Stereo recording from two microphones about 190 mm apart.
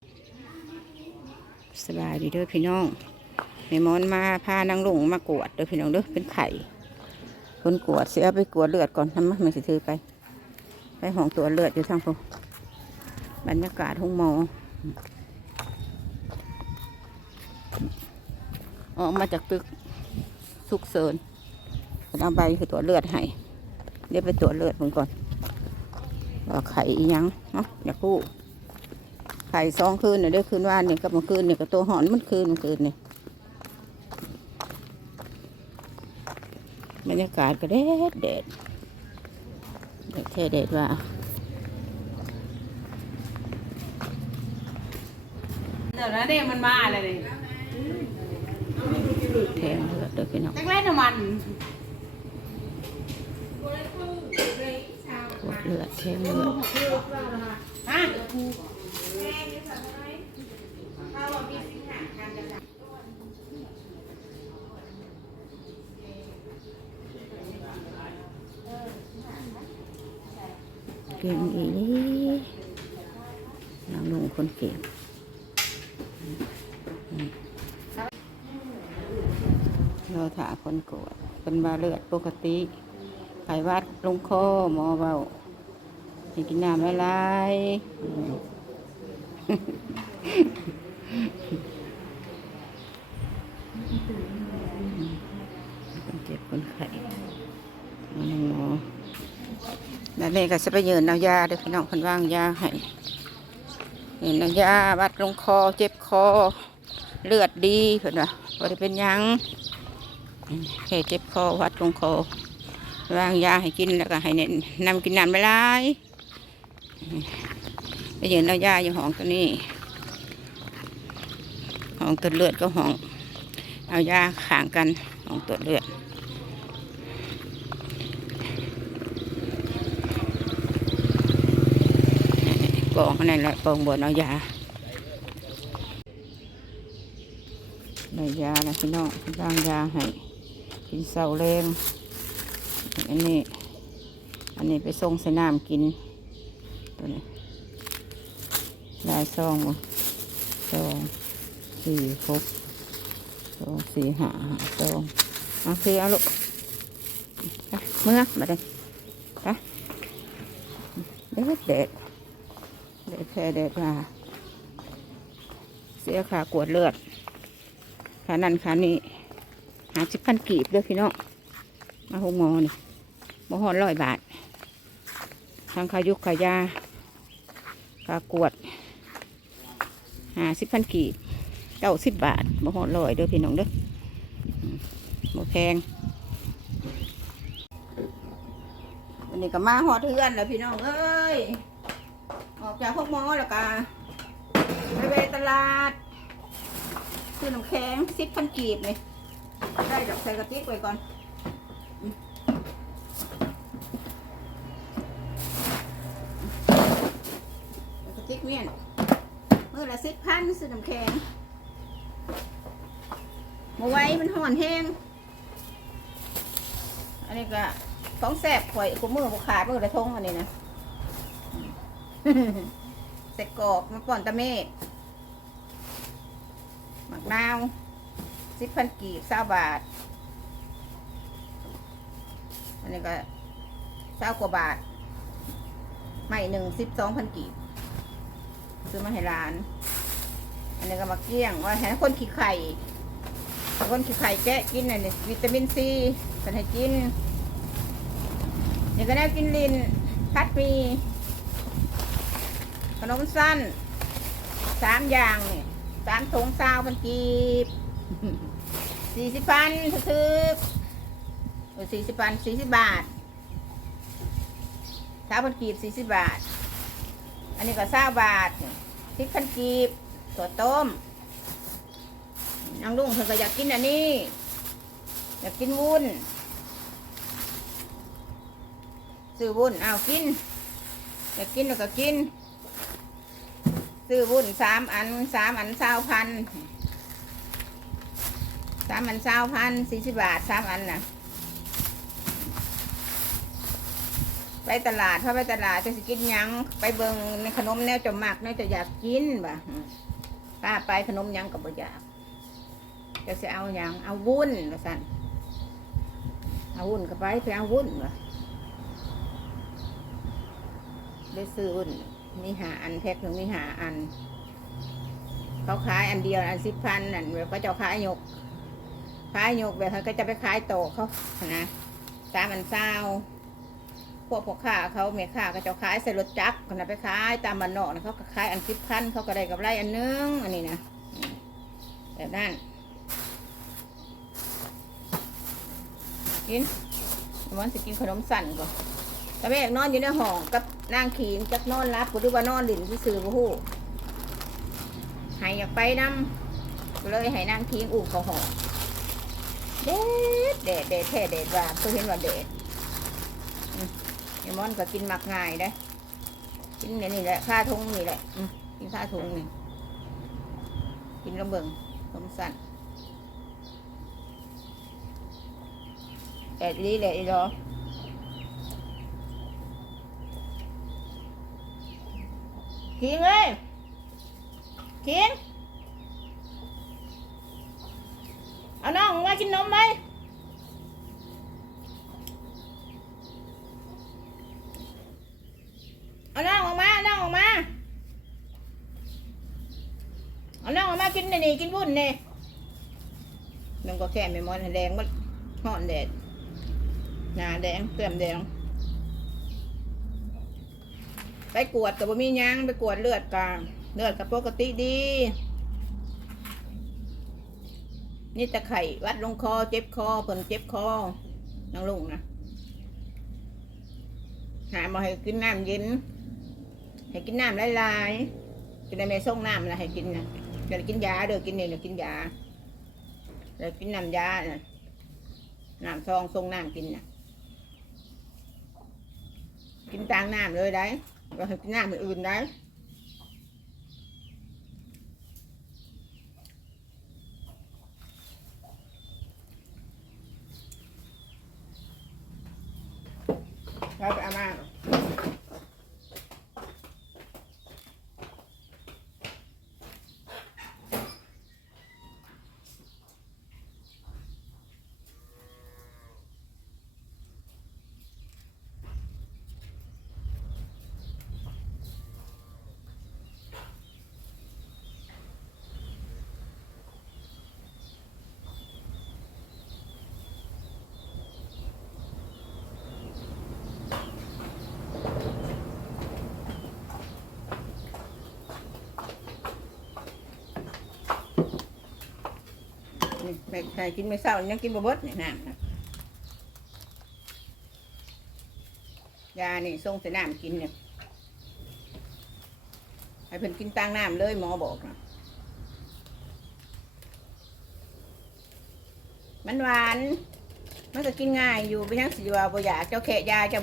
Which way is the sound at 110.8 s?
Centre (ahead or behind).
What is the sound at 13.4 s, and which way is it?
Speech, 10° right (ahead or behind).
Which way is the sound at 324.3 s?
Centre (ahead or behind).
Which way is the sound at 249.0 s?
Centre (ahead or behind).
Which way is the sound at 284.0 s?
Centre (ahead or behind).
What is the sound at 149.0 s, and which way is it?
Speech, 10° right (ahead or behind).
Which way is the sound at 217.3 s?
Centre (ahead or behind).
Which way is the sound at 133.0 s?
Centre (ahead or behind).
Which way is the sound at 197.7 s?
10° left (ahead or behind).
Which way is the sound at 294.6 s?
5° right (ahead or behind).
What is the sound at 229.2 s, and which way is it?
Speech, centre (ahead or behind).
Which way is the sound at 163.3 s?
15° right (ahead or behind).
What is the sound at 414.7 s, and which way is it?
A woman's voice, centre (ahead or behind).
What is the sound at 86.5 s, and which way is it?
Speech, 5° right (ahead or behind).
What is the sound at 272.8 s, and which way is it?
Speech, centre (ahead or behind).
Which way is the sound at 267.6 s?
5° right (ahead or behind).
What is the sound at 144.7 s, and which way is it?
Speech, centre (ahead or behind).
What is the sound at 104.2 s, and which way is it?
Speech, centre (ahead or behind).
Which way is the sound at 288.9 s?
Centre (ahead or behind).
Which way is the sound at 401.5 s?
Centre (ahead or behind).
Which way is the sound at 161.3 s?
15° right (ahead or behind).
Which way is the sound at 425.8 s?
Centre (ahead or behind).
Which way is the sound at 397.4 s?
Centre (ahead or behind).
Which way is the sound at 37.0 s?
35° right (ahead or behind).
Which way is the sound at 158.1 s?
5° right (ahead or behind).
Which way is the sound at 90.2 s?
5° right (ahead or behind).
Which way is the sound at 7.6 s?
10° right (ahead or behind).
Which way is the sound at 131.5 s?
25° left (ahead or behind).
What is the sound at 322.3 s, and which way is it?
A woman's voice, centre (ahead or behind).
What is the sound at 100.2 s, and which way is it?
Speech, centre (ahead or behind).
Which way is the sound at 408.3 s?
Centre (ahead or behind).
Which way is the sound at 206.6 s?
20° left (ahead or behind).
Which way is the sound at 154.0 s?
20° right (ahead or behind).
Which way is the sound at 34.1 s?
15° right (ahead or behind).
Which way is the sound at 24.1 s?
5° right (ahead or behind).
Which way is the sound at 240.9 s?
Centre (ahead or behind).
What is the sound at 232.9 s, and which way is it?
Speech, centre (ahead or behind).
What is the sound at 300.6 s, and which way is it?
Speech, 5° right (ahead or behind).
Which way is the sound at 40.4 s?
25° right (ahead or behind).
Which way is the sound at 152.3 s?
20° right (ahead or behind).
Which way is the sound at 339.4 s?
5° right (ahead or behind).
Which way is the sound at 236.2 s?
Centre (ahead or behind).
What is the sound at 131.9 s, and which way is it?
Vehicle, 45° left (ahead or behind).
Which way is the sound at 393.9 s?
Centre (ahead or behind).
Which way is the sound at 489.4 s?
Centre (ahead or behind).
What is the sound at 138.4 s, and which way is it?
Speech, centre (ahead or behind).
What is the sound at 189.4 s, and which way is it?
A woman's voice, 20° right (ahead or behind).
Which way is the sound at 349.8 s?
Centre (ahead or behind).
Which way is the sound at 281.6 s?
Centre (ahead or behind).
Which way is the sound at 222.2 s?
Centre (ahead or behind).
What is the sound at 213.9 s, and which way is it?
A woman's voice, 5° left (ahead or behind).